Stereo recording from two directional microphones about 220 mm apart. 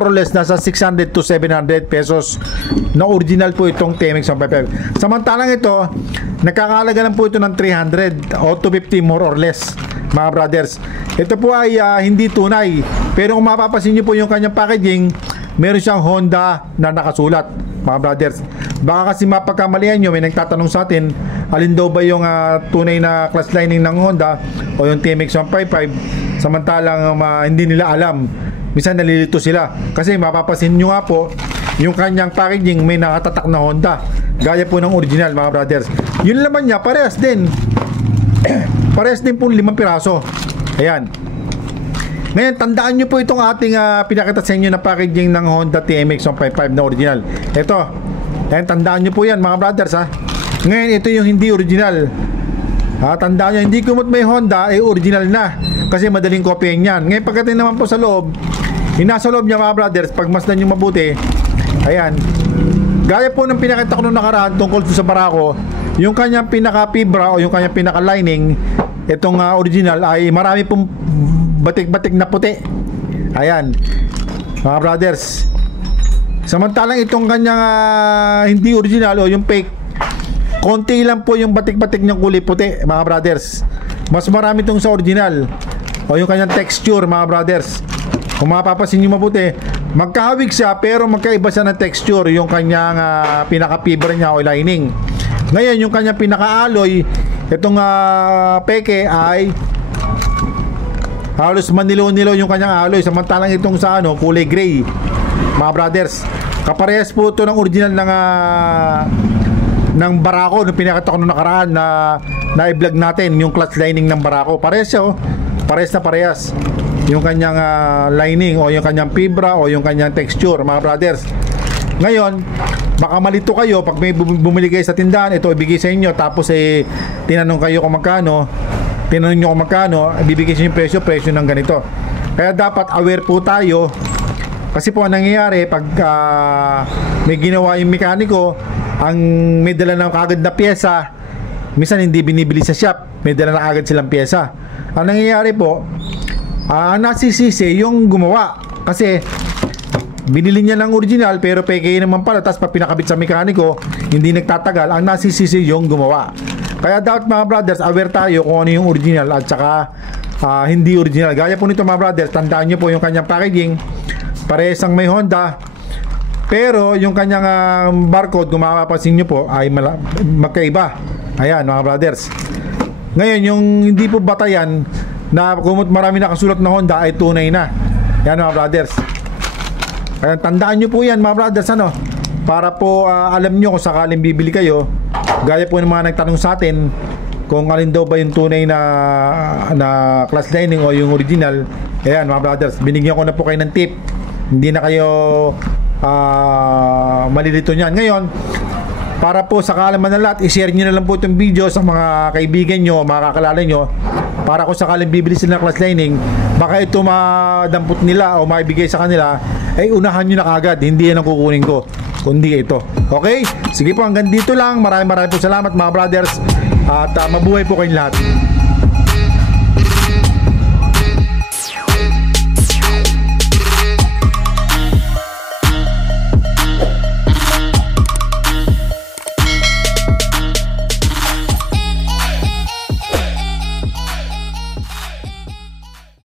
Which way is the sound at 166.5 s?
50° left (ahead or behind).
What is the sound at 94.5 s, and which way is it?
A man's voice, 50° left (ahead or behind).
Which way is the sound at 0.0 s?
45° left (ahead or behind).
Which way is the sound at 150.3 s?
50° left (ahead or behind).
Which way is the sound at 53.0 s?
50° left (ahead or behind).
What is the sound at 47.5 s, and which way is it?
A man's voice, 50° left (ahead or behind).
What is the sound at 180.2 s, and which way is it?
Speech, 50° left (ahead or behind).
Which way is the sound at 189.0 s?
50° left (ahead or behind).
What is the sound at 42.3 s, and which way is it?
A man's voice, 50° left (ahead or behind).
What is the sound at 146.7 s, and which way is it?
A man's voice, 50° left (ahead or behind).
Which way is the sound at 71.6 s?
50° left (ahead or behind).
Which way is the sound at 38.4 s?
50° left (ahead or behind).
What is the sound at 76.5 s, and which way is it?
Speech, 50° left (ahead or behind).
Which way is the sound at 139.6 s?
50° left (ahead or behind).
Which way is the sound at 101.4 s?
50° left (ahead or behind).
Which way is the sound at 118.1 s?
50° left (ahead or behind).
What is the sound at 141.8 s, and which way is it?
A man's voice, 50° left (ahead or behind).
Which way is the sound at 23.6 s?
50° left (ahead or behind).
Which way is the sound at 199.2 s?
50° left (ahead or behind).